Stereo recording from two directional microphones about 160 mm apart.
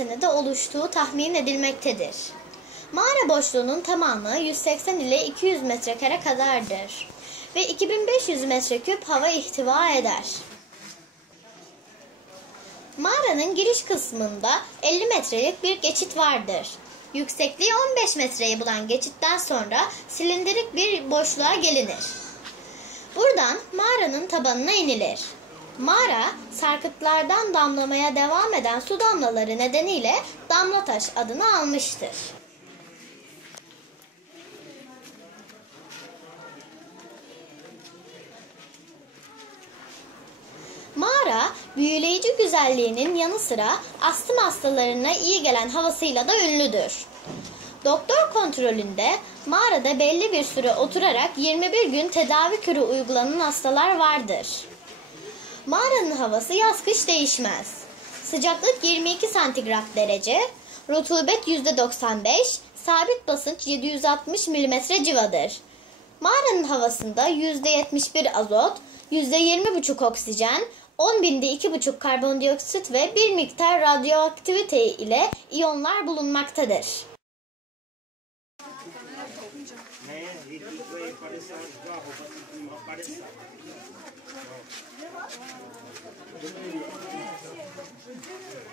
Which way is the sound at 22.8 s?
45° left (ahead or behind).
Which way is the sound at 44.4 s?
35° left (ahead or behind).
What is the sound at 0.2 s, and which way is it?
A woman's voice, 40° left (ahead or behind).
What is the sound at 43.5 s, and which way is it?
A child's voice, 35° left (ahead or behind).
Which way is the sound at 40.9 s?
35° left (ahead or behind).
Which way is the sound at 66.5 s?
30° left (ahead or behind).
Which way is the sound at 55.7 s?
35° left (ahead or behind).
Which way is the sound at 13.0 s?
40° left (ahead or behind).